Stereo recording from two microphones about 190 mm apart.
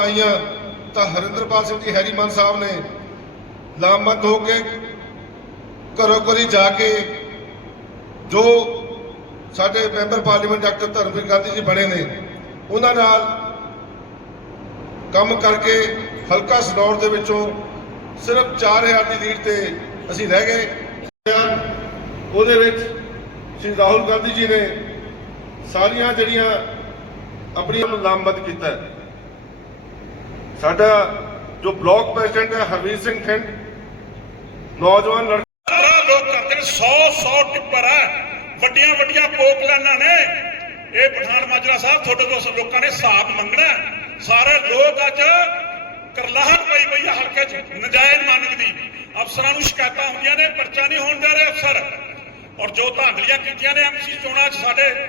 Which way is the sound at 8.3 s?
55° right (ahead or behind).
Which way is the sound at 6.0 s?
55° right (ahead or behind).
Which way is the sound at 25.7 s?
40° left (ahead or behind).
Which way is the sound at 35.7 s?
55° right (ahead or behind).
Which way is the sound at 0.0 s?
50° right (ahead or behind).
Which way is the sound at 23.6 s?
40° left (ahead or behind).